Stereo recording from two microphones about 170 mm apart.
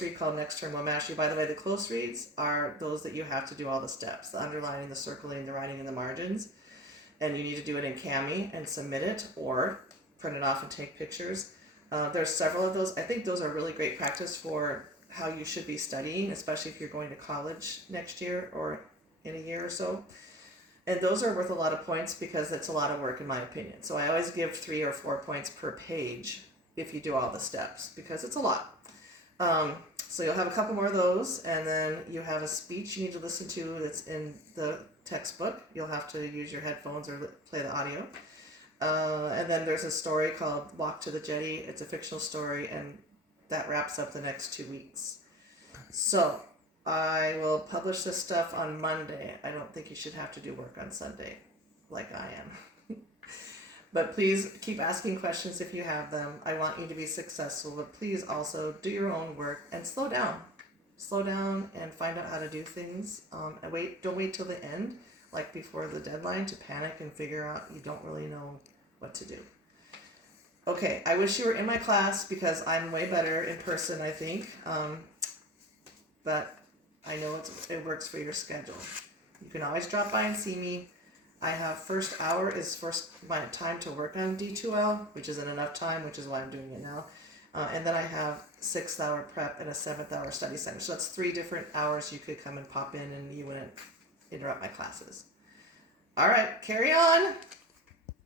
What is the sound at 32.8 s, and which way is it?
Speech, 20° right (ahead or behind).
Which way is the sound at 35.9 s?
20° right (ahead or behind).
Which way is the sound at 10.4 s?
20° right (ahead or behind).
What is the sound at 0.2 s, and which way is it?
Speech, 20° right (ahead or behind).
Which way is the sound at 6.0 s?
20° right (ahead or behind).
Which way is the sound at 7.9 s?
20° right (ahead or behind).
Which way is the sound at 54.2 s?
20° right (ahead or behind).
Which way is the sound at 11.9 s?
20° right (ahead or behind).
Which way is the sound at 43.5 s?
20° right (ahead or behind).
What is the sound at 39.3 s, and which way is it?
Speech, 20° right (ahead or behind).